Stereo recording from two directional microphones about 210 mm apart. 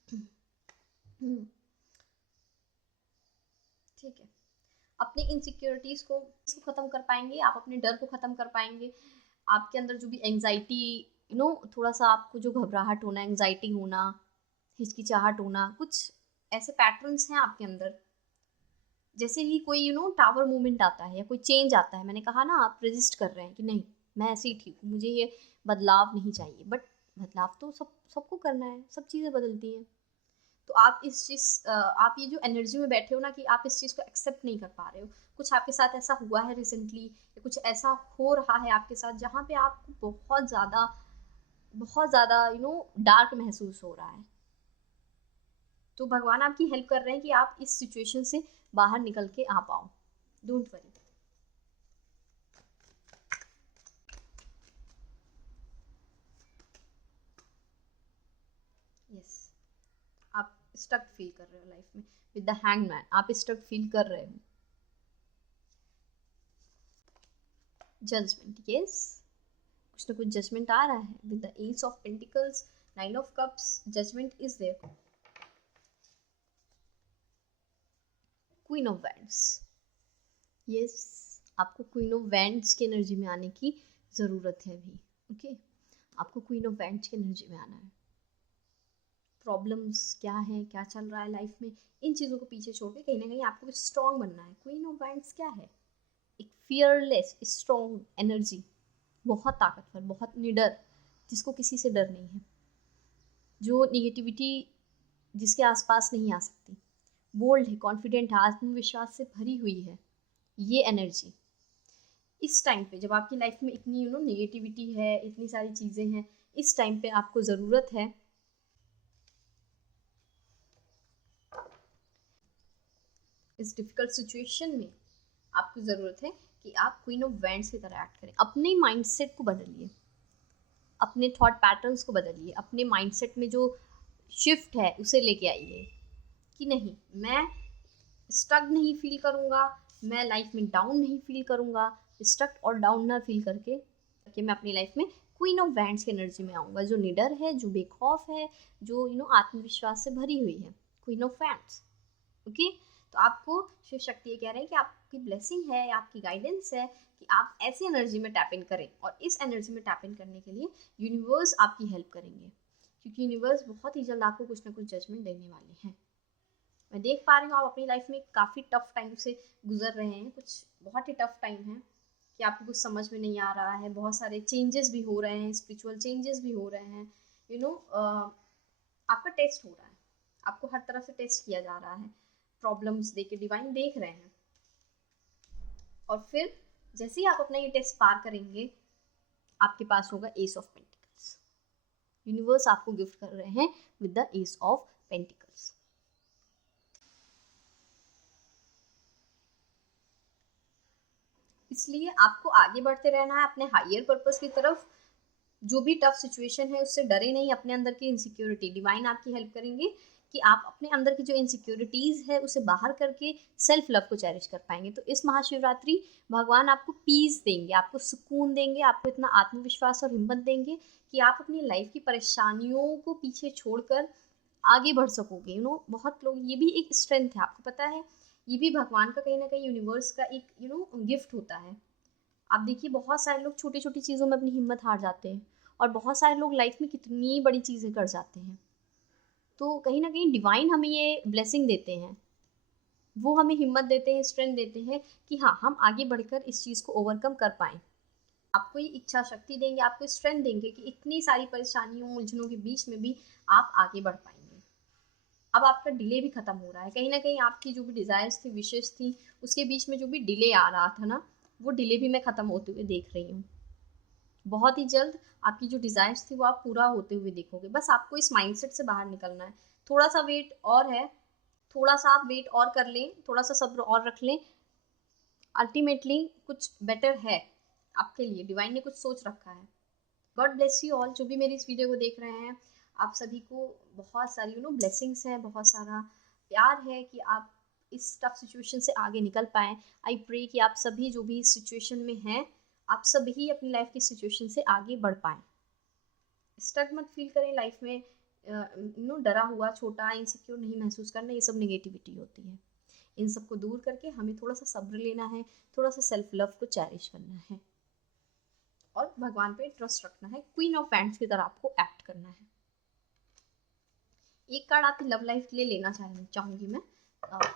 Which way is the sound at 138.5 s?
35° right (ahead or behind).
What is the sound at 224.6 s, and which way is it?
A woman's voice, 40° right (ahead or behind).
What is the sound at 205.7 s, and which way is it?
A woman's voice, 40° right (ahead or behind).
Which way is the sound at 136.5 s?
35° right (ahead or behind).